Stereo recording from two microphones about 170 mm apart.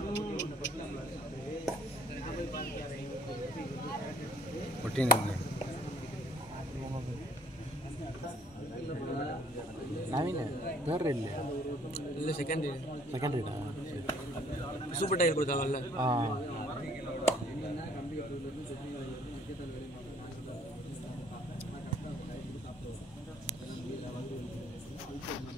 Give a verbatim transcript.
வேற இல்லையா? இல்லை செகண்டரி செகண்டரிடா. Super tyre கொடுத்தாங்கல்ல. ஆ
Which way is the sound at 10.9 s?
15° right (ahead or behind).